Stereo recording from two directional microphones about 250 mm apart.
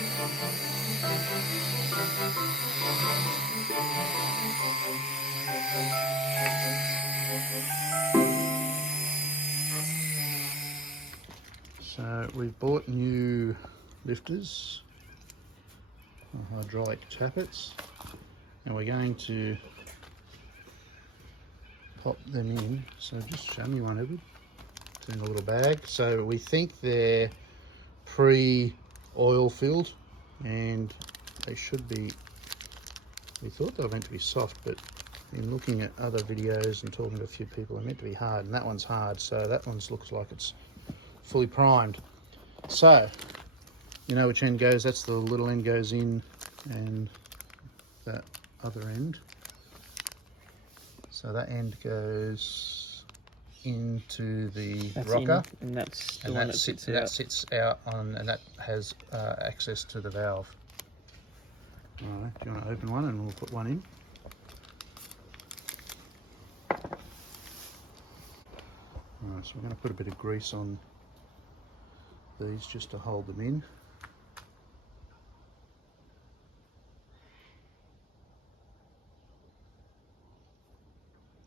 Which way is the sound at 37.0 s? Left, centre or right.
Right.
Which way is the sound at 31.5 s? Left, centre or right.
Centre.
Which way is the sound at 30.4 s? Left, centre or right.
Right.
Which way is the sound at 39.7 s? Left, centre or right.
Centre.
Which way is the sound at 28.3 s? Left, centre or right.
Centre.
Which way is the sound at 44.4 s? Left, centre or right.
Right.